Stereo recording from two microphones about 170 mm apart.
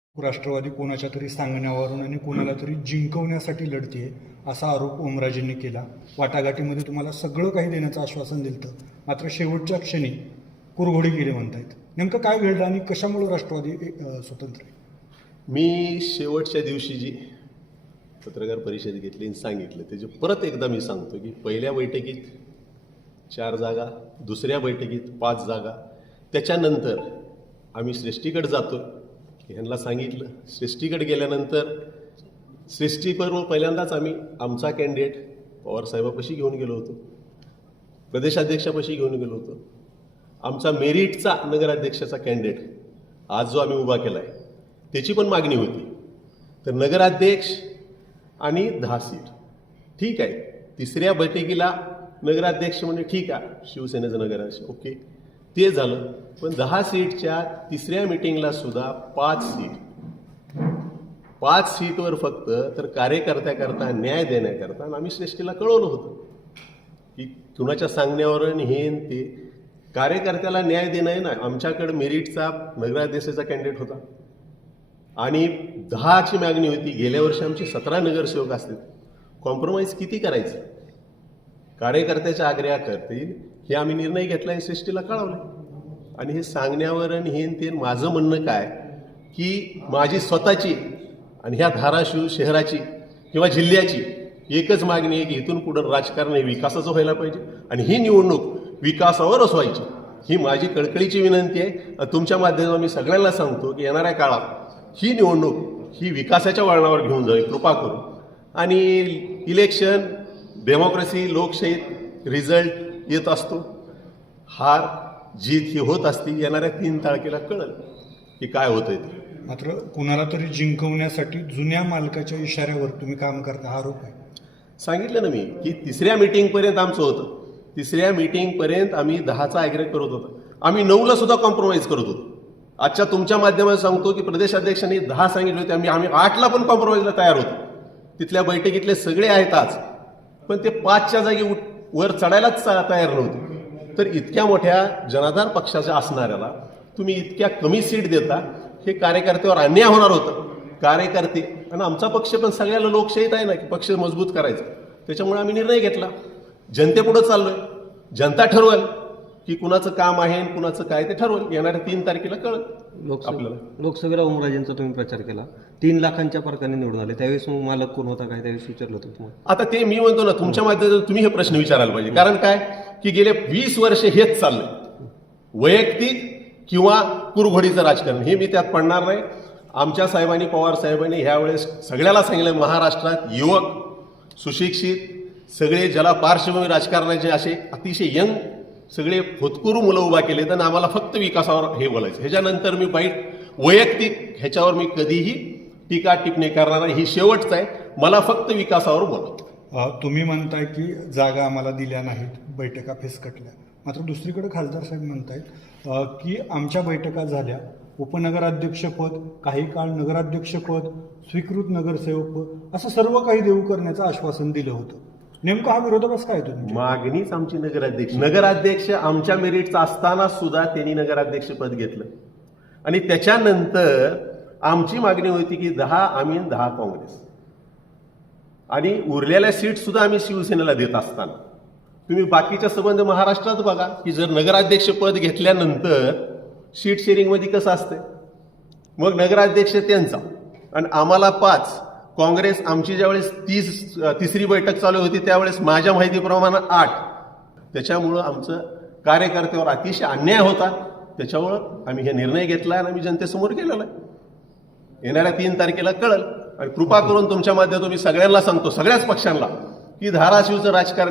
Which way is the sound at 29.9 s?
35° left (ahead or behind).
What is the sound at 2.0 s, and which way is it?
A man's voice, 55° left (ahead or behind).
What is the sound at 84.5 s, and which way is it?
A man's voice, 35° left (ahead or behind).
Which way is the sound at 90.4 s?
35° left (ahead or behind).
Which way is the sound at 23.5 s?
35° left (ahead or behind).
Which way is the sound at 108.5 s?
Centre (ahead or behind).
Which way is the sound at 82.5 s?
35° left (ahead or behind).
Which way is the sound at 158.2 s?
5° left (ahead or behind).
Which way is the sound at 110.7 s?
35° left (ahead or behind).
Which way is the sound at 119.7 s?
90° left.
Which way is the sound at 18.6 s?
40° left (ahead or behind).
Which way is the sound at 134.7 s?
30° left (ahead or behind).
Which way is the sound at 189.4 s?
30° left (ahead or behind).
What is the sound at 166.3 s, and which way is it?
A man's voice, 55° right (ahead or behind).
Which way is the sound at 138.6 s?
30° left (ahead or behind).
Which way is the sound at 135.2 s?
5° left (ahead or behind).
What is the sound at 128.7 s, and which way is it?
A man's voice, 30° left (ahead or behind).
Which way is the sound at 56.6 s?
35° left (ahead or behind).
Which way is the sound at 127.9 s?
10° left (ahead or behind).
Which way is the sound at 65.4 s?
10° left (ahead or behind).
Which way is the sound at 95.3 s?
5° left (ahead or behind).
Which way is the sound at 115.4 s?
Centre (ahead or behind).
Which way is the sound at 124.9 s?
40° left (ahead or behind).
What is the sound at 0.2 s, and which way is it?
A man's voice, 90° left.